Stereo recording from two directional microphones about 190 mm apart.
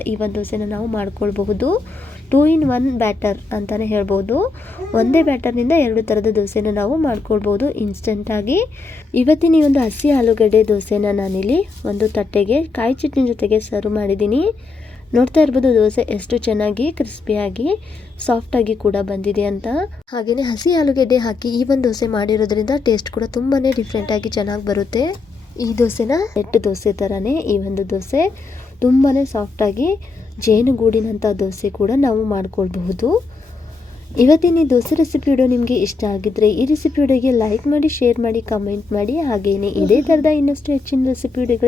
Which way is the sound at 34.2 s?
15° left (ahead or behind).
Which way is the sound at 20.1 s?
25° left (ahead or behind).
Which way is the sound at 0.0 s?
10° left (ahead or behind).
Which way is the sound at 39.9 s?
15° left (ahead or behind).